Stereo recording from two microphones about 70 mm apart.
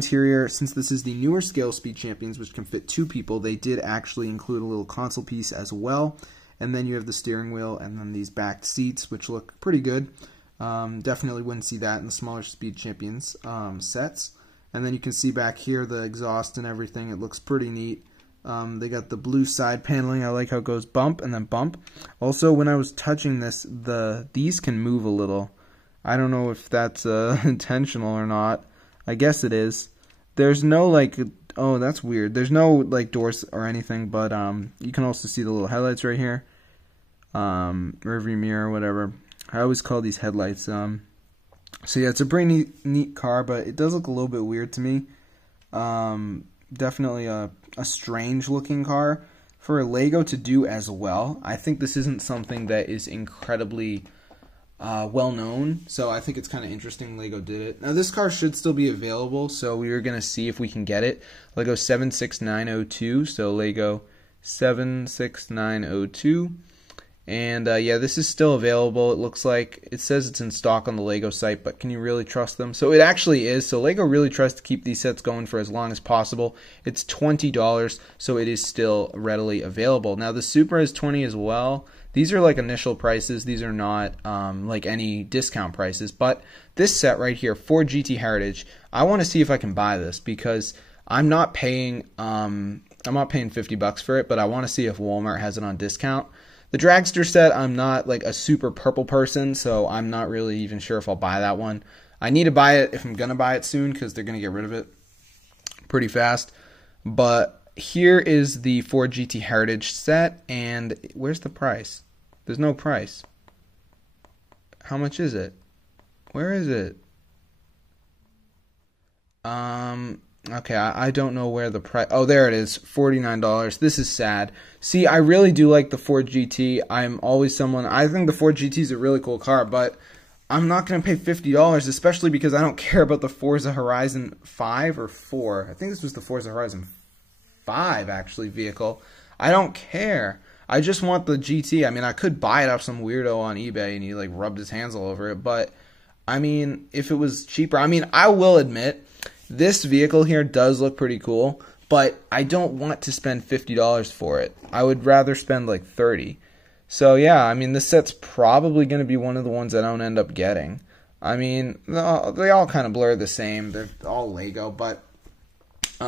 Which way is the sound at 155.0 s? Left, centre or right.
Right.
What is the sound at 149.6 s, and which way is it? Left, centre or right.
Speech, centre.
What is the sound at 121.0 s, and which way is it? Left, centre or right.
Speech, centre.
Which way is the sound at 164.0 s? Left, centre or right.
Right.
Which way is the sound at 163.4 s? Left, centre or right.
Right.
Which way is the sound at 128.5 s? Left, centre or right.
Centre.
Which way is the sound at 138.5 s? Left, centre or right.
Centre.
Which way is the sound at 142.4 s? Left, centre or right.
Centre.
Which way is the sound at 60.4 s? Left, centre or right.
Left.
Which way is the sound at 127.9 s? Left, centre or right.
Right.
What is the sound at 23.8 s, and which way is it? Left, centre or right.
Speech, right.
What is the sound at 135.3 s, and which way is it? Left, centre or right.
Speech, right.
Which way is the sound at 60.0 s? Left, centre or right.
Centre.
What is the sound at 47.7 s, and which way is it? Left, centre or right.
Speech, right.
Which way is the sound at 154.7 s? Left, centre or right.
Centre.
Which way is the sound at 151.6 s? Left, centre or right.
Right.